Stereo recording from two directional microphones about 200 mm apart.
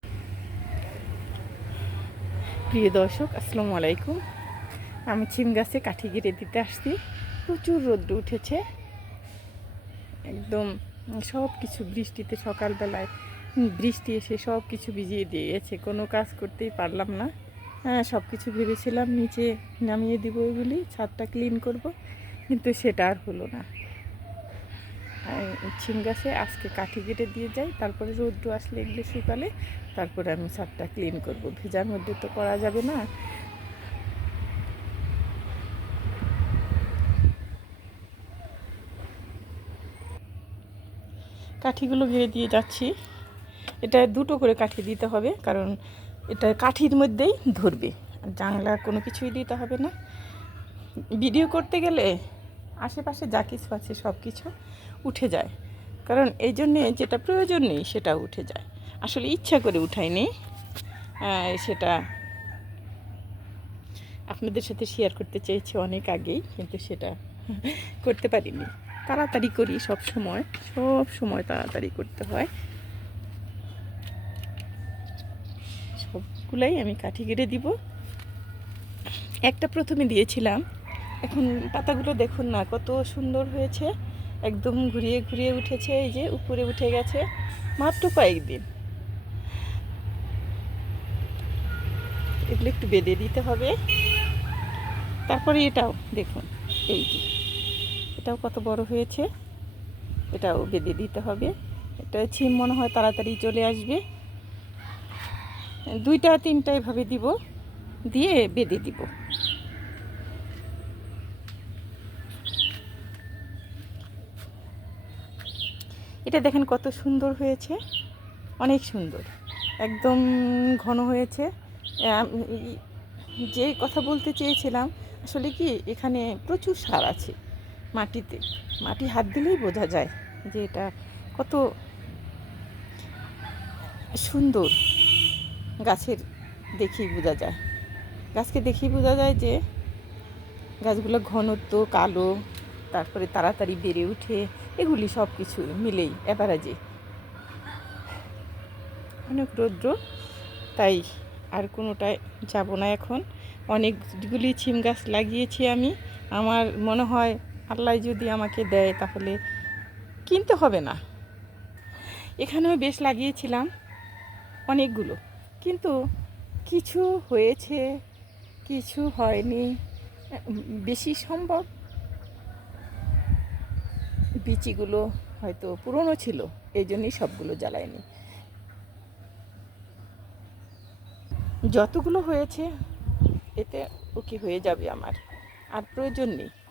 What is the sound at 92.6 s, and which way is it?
Speech, centre (ahead or behind).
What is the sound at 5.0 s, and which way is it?
Speech, 10° left (ahead or behind).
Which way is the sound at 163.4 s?
5° right (ahead or behind).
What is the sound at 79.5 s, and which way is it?
Speech, 10° left (ahead or behind).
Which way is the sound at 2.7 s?
5° left (ahead or behind).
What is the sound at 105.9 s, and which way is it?
Speech, 5° left (ahead or behind).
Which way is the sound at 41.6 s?
Centre (ahead or behind).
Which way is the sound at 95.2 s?
Centre (ahead or behind).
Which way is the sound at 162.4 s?
5° right (ahead or behind).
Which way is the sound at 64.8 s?
15° left (ahead or behind).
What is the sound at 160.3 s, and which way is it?
Speech, centre (ahead or behind).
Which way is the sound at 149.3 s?
10° left (ahead or behind).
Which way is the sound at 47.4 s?
15° left (ahead or behind).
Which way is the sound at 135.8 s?
15° left (ahead or behind).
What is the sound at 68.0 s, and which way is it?
A woman's voice, 15° left (ahead or behind).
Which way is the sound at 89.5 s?
5° left (ahead or behind).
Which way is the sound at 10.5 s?
5° left (ahead or behind).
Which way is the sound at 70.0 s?
10° left (ahead or behind).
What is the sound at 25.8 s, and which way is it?
Speech, 5° left (ahead or behind).